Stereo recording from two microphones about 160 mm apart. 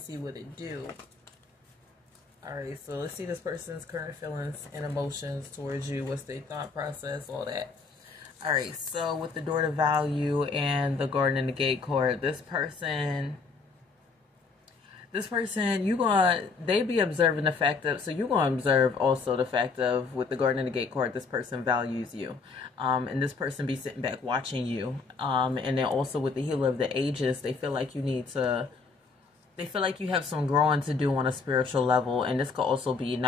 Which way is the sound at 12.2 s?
30° right (ahead or behind).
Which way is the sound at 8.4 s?
35° right (ahead or behind).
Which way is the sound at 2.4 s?
20° right (ahead or behind).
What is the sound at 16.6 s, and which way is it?
Speech, 30° right (ahead or behind).